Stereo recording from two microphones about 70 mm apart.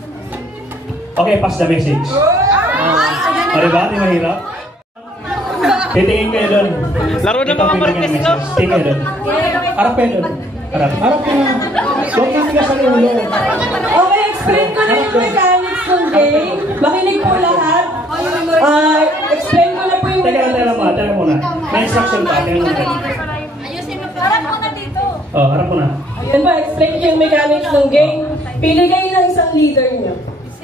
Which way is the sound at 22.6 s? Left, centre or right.
Centre.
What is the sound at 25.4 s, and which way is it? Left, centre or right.
Speech, right.